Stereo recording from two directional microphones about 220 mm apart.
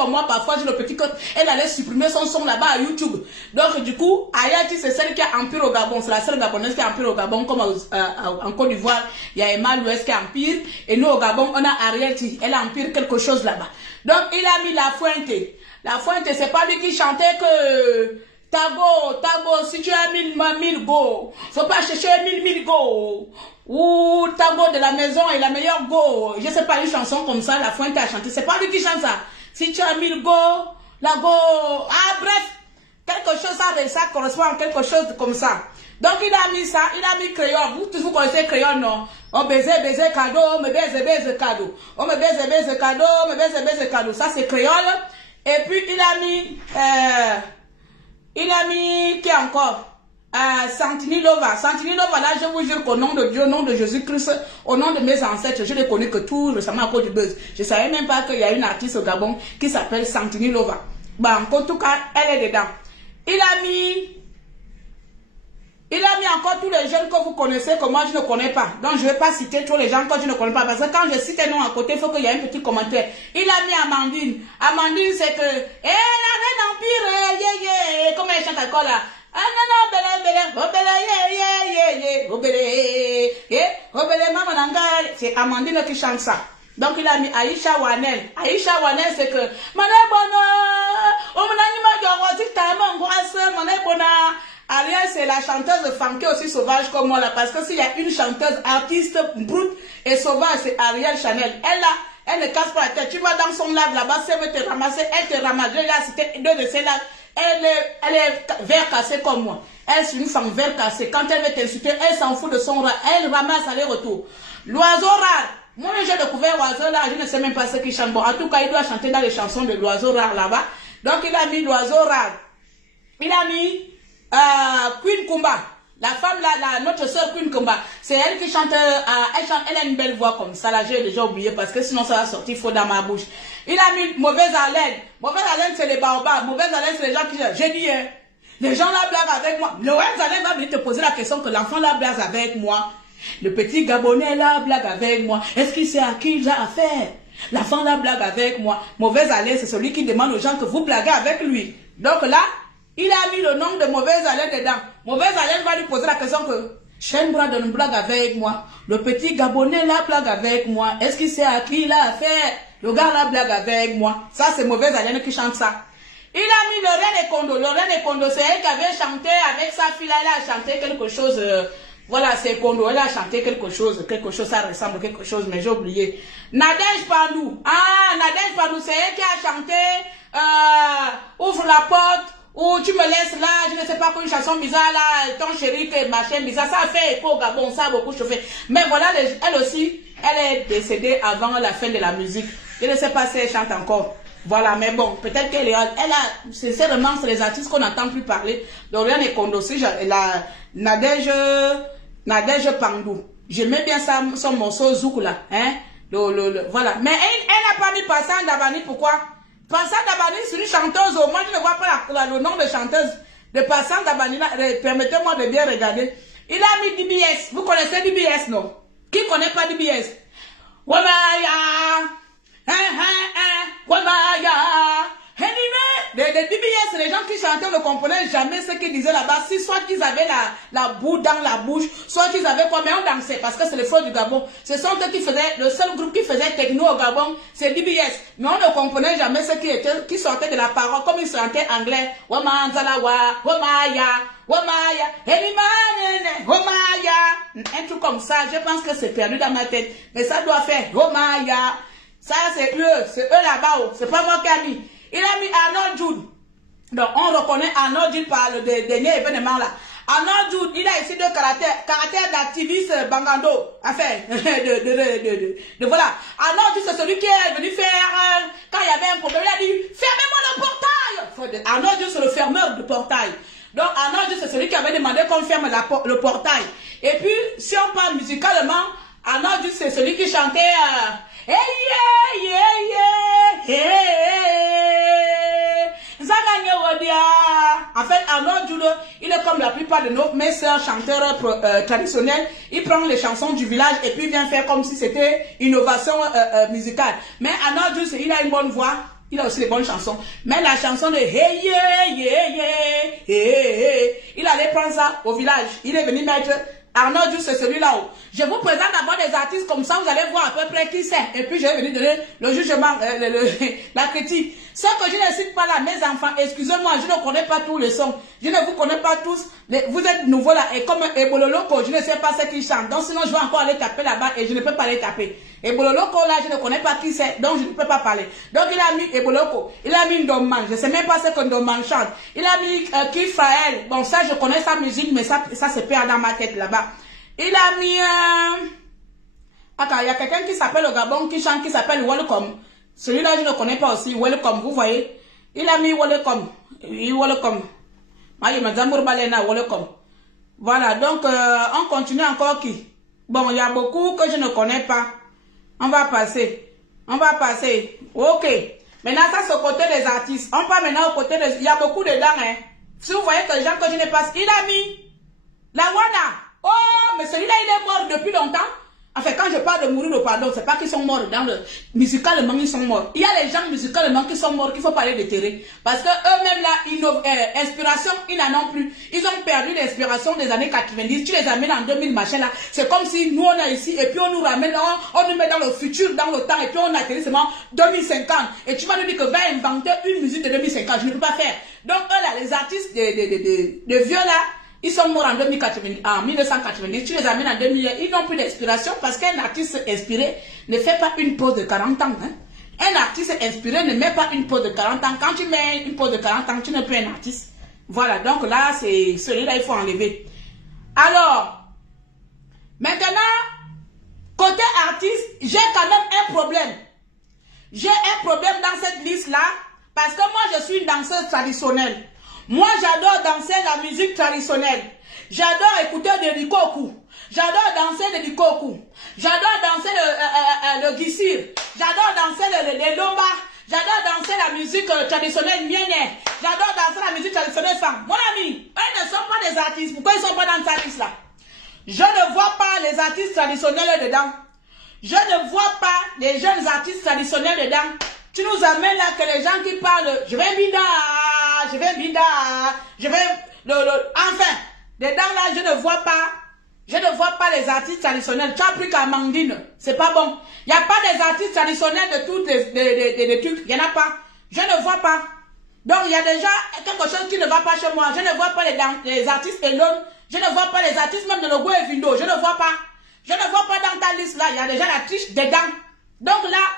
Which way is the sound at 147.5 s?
15° right (ahead or behind).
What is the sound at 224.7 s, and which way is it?
Female singing, 10° right (ahead or behind).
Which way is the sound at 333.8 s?
15° right (ahead or behind).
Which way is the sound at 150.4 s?
10° right (ahead or behind).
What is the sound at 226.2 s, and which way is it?
A woman's voice, 10° right (ahead or behind).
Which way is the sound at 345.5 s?
10° right (ahead or behind).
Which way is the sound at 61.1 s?
10° right (ahead or behind).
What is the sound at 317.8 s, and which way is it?
Speech, 15° right (ahead or behind).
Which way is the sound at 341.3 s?
15° right (ahead or behind).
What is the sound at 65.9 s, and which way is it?
A woman's voice, 10° right (ahead or behind).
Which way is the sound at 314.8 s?
15° right (ahead or behind).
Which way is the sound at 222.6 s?
10° right (ahead or behind).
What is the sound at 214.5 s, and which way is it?
A woman's voice, 10° right (ahead or behind).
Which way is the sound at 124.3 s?
10° right (ahead or behind).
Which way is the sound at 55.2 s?
15° right (ahead or behind).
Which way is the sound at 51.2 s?
15° right (ahead or behind).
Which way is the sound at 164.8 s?
15° right (ahead or behind).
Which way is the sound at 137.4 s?
15° right (ahead or behind).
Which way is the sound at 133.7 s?
15° right (ahead or behind).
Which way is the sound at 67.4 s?
10° right (ahead or behind).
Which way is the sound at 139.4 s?
10° right (ahead or behind).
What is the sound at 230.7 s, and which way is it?
A woman's voice, 15° right (ahead or behind).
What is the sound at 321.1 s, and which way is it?
Speech, 15° right (ahead or behind).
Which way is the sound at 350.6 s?
15° right (ahead or behind).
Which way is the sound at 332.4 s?
15° right (ahead or behind).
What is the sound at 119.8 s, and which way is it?
A woman's voice, 15° right (ahead or behind).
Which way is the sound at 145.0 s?
15° right (ahead or behind).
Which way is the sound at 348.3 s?
15° right (ahead or behind).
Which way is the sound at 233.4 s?
15° right (ahead or behind).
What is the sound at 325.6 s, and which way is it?
Speech, 15° right (ahead or behind).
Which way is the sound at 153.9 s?
10° right (ahead or behind).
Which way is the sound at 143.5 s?
15° right (ahead or behind).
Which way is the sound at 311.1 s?
15° right (ahead or behind).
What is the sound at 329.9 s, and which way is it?
Speech, 15° right (ahead or behind).